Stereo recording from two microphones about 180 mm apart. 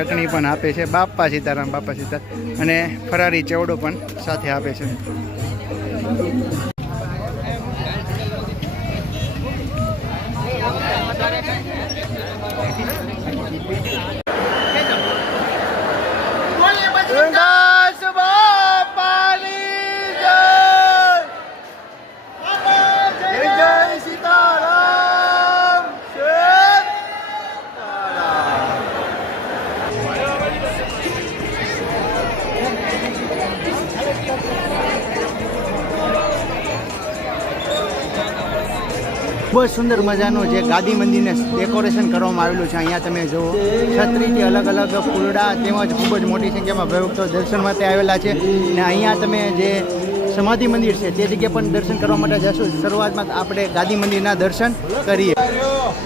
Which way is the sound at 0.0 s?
5° left (ahead or behind).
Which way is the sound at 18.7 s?
10° left (ahead or behind).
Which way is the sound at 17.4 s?
5° left (ahead or behind).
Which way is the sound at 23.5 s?
15° left (ahead or behind).